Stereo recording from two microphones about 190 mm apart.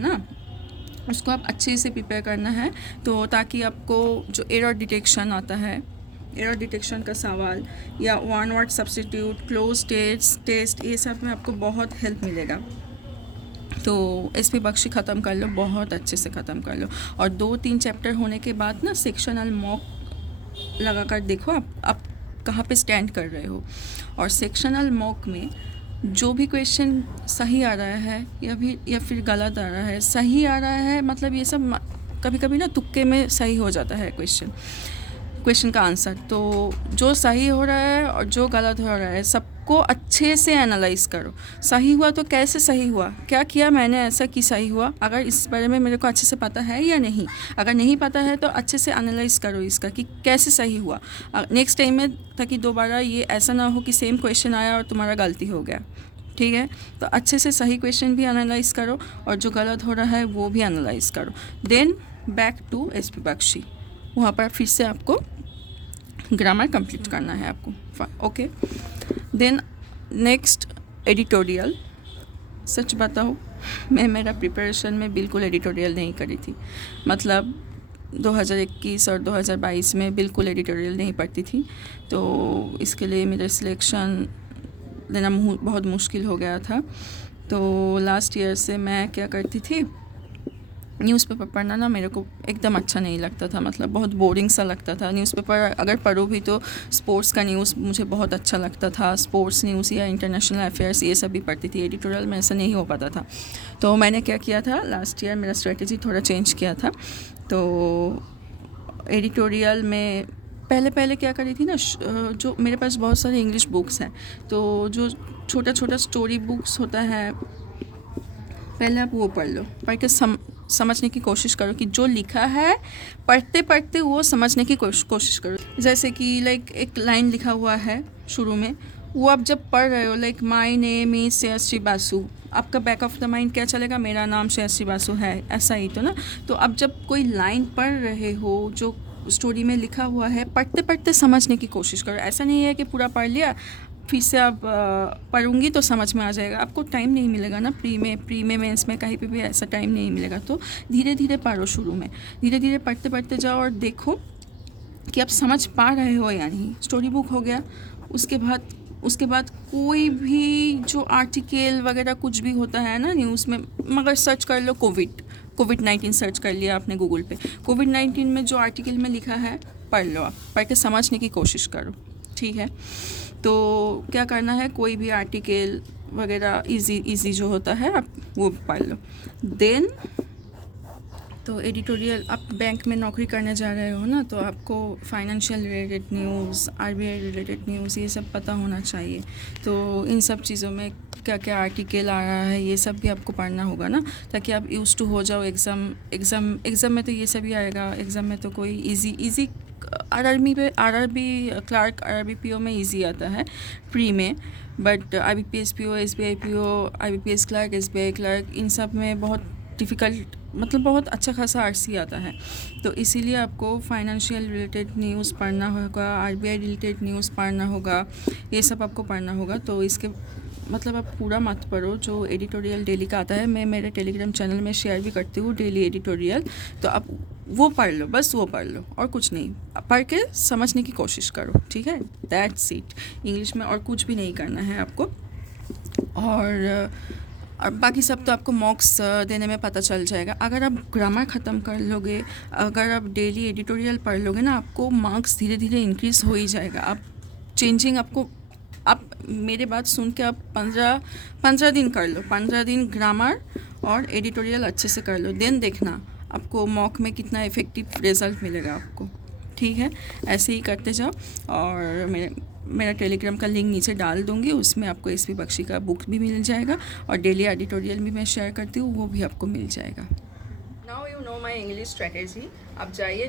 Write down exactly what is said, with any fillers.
ना, उसको आप अच्छे से प्रिपेयर करना है, तो ताकि आपको जो एरर डिटेक्शन आता है, एरर डिटेक्शन का सवाल या one word substitute, cloze test test ये सब में आपको बहुत हेल्प मिलेगा। तो एस पी बख्शी ख़त्म कर लो, बहुत अच्छे से ख़त्म कर लो। और दो तीन चैप्टर होने के बाद ना सेक्शनल मॉक लगा कर देखो आप आप कहाँ पे स्टैंड कर रहे हो। और सेक्शनल मॉक में जो भी क्वेश्चन सही आ रहा है या भी या फिर गलत आ रहा है, सही आ रहा है मतलब ये सब कभी कभी ना तुक्के में सही हो जाता है क्वेश्चन क्वेश्चन का आंसर। तो जो सही हो रहा है और जो गलत हो रहा है सबको अच्छे से एनालाइज करो। सही हुआ तो कैसे सही हुआ, क्या किया मैंने ऐसा कि सही हुआ, अगर इस बारे में मेरे को अच्छे से पता है या नहीं। अगर नहीं पता है तो अच्छे से एनालाइज करो इसका कि कैसे सही हुआ नेक्स्ट टाइम में, ताकि दोबारा ये ऐसा ना हो कि सेम क्वेश्चन आया और तुम्हारा गलती हो गया। ठीक है, तो अच्छे से सही क्वेश्चन भी एनालाइज करो और जो गलत हो रहा है वो भी एनालाइज करो। Then back to S P Bakshi, वहाँ पर फिर से आपको ग्रामर कंप्लीट करना है आपको। Okay, then next editorial. सच बताओ, मैं मेरा प्रिपरेशन में बिल्कुल एडिटोरियल नहीं करी थी। मतलब दो हज़ार इक्कीस और दो हज़ार बाईस में बिल्कुल एडिटोरियल नहीं पढ़ती थी, तो इसके लिए मेरा सिलेक्शन देना बहुत मुश्किल हो गया था। तो लास्ट ईयर से मैं क्या करती थी, न्यूज़पेपर पढ़ना ना मेरे को एकदम अच्छा नहीं लगता था, मतलब बहुत बोरिंग सा लगता था। न्यूज़पेपर अगर पढ़ो भी तो स्पोर्ट्स का न्यूज़ मुझे बहुत अच्छा लगता था, स्पोर्ट्स न्यूज़ या इंटरनेशनल अफेयर्स ये सब भी पढ़ती थी। एडिटोरियल में ऐसा नहीं हो पाता था। तो मैंने क्या किया था, लास्ट ईयर मेरा स्ट्रेटजी थोड़ा चेंज किया था। तो एडिटोरियल में पहले पहले क्या करी थी ना, जो मेरे पास बहुत सारे इंग्लिश बुक्स हैं, तो जो छोटा छोटा स्टोरी बुक्स होता है पहले आप वो पढ़ लो, पढ़ के सम समझने की कोशिश करो कि जो लिखा है पढ़ते पढ़ते वो समझने की कोशिश करो। जैसे कि लाइक एक लाइन लिखा हुआ है शुरू में, वो आप जब पढ़ रहे हो, like my name is Shreyashri Basu, आपका बैक ऑफ द माइंड क्या चलेगा, मेरा नाम श्रेयश्री बासु है, ऐसा ही तो ना। तो अब जब कोई लाइन पढ़ रहे हो जो स्टोरी में लिखा हुआ है, पढ़ते पढ़ते समझने की कोशिश करो। ऐसा नहीं है कि पूरा पढ़ लिया फिर से आप पढ़ूंगी तो समझ में आ जाएगा, आपको टाइम नहीं मिलेगा ना। प्री में प्री में मेंस में कहीं पे भी ऐसा टाइम नहीं मिलेगा। तो धीरे धीरे पढ़ो, शुरू में धीरे धीरे पढ़ते पढ़ते जाओ और देखो कि आप समझ पा रहे हो या नहीं। स्टोरी बुक हो गया, उसके बाद उसके बाद कोई भी जो आर्टिकल वगैरह कुछ भी होता है ना न्यूज़ में, मगर सर्च कर लो कोविड कोविड नाइन्टीन सर्च कर लिया आपने गूगल पे, कोविड नाइन्टीन में जो आर्टिकल में लिखा है पढ़ लो, आप पढ़ के समझने की कोशिश करो। ठीक है, तो क्या करना है, कोई भी आर्टिकल वगैरह इजी इजी जो होता है आप वो पढ़ लो। देन तो एडिटोरियल, आप बैंक में नौकरी करने जा रहे हो ना, तो आपको financial related news, RBI related news ये सब पता होना चाहिए। तो इन सब चीज़ों में क्या क्या आर्टिकल आ रहा है ये सब भी आपको पढ़ना होगा ना, ताकि आप यूज़ टू हो जाओ। एग्ज़ाम एग्ज़ाम एग्ज़ाम में तो ये सब ही आएगा। एग्ज़ाम में तो कोई इजी इजी आरआरबी पे आरआरबी क्लार्क आरआरबी पीओ में इजी आता है प्री में, but IBPS PO, SBI PO, IBPS Clark, SBI Clark, इन सब में बहुत डिफ़िकल्ट, मतलब बहुत अच्छा खासा आरसी आता है। तो इसीलिए आपको फाइनेंशियल रिलेटेड न्यूज़ पढ़ना होगा, आरबीआई रिलेटेड न्यूज़ पढ़ना होगा, ये सब आपको पढ़ना होगा। तो इसके मतलब आप पूरा मत पढ़ो, जो एडिटोरियल डेली का आता है, मैं मेरे टेलीग्राम चैनल में शेयर भी करती हूँ डेली एडिटोरियल, तो आप वो पढ़ लो, बस वो पढ़ लो और कुछ नहीं, पढ़ के समझने की कोशिश करो। ठीक है, दैट्स इट। इंग्लिश में और कुछ भी नहीं करना है आपको। और और बाकी सब तो आपको मॉक्स देने में पता चल जाएगा। अगर आप ग्रामर ख़त्म कर लोगे, अगर आप डेली एडिटोरियल पढ़ लोगे ना, आपको मार्क्स धीरे धीरे इंक्रीज़ हो ही जाएगा। आप चेंजिंग आपको, आप मेरे बात सुन के आप पंद्रह पंद्रह दिन कर लो, पंद्रह दिन ग्रामर और एडिटोरियल अच्छे से कर लो, देन देखना आपको मॉक में कितना इफ़ेक्टिव रिज़ल्ट मिलेगा आपको। ठीक है, ऐसे ही करते जाओ। और मेरे मेरा टेलीग्राम का लिंक नीचे डाल दूँगी, उसमें आपको एस पी बख्शी का बुक भी मिल जाएगा और डेली एडिटोरियल भी मैं शेयर करती हूँ, वो भी आपको मिल जाएगा। Now you know my English strategy. आप जाइए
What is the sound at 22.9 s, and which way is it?
A woman's voice, 60° right (ahead or behind).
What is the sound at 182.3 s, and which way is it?
Speech, 60° right (ahead or behind).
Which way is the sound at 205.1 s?
60° right (ahead or behind).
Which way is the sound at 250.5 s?
55° right (ahead or behind).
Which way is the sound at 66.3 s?
60° right (ahead or behind).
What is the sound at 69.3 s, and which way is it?
Speech, 60° right (ahead or behind).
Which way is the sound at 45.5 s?
60° right (ahead or behind).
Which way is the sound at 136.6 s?
50° right (ahead or behind).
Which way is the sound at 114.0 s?
60° right (ahead or behind).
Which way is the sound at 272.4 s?
15° left (ahead or behind).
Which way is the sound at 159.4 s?
55° right (ahead or behind).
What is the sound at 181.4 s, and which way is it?
A woman's voice, 60° right (ahead or behind).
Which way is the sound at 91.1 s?
55° right (ahead or behind).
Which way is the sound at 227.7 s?
60° right (ahead or behind).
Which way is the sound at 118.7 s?
55° right (ahead or behind).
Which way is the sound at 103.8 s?
45° right (ahead or behind).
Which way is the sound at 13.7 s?
60° right (ahead or behind).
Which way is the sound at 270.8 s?
15° left (ahead or behind).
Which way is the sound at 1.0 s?
55° right (ahead or behind).